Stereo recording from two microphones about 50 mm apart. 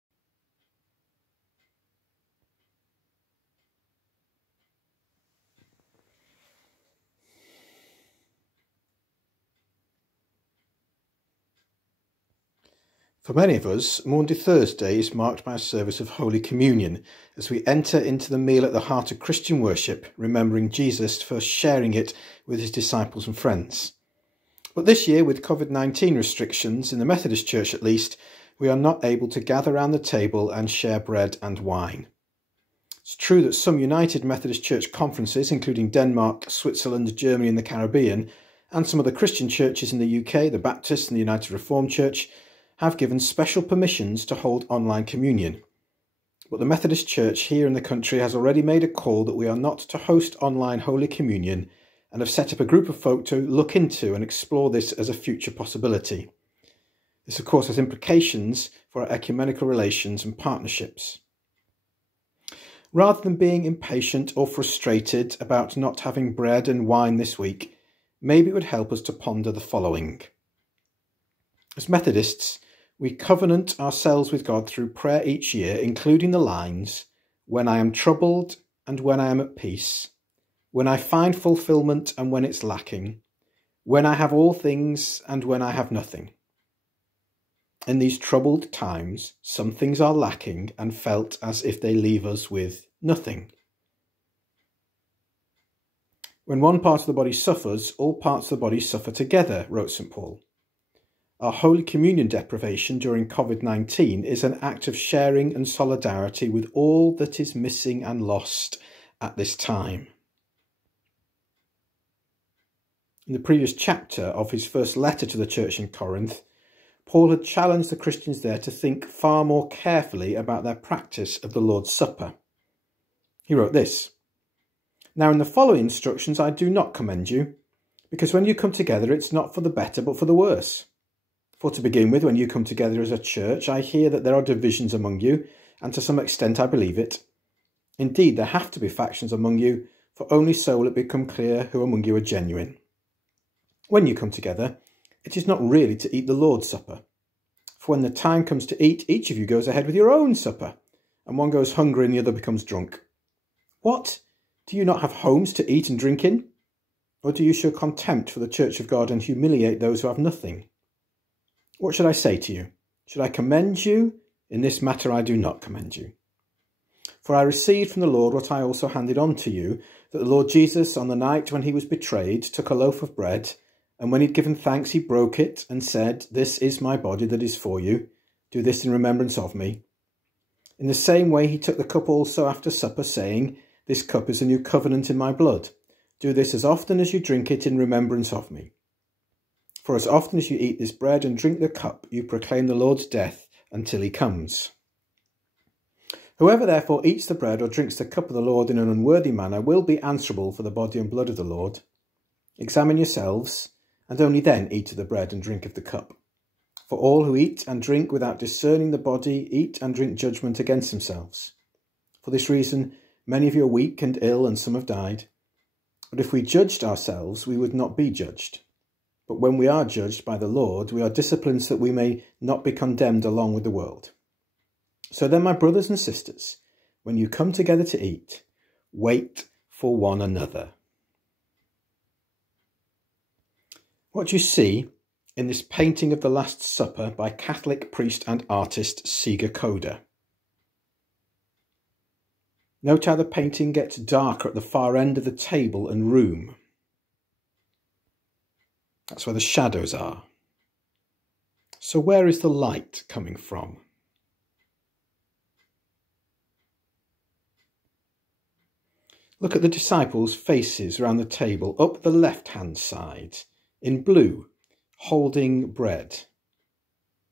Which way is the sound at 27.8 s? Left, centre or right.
Centre.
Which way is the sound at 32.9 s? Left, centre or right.
Right.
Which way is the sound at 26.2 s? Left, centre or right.
Right.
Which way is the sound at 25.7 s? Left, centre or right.
Centre.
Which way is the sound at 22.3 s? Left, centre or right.
Right.